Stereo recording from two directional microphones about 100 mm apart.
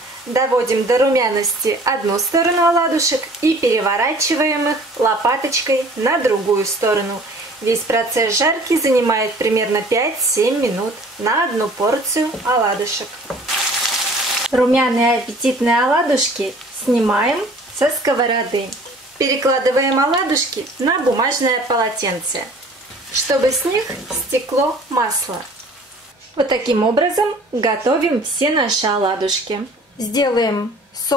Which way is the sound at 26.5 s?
45° right (ahead or behind).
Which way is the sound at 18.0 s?
45° right (ahead or behind).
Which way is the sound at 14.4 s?
5° right (ahead or behind).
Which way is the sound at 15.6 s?
10° right (ahead or behind).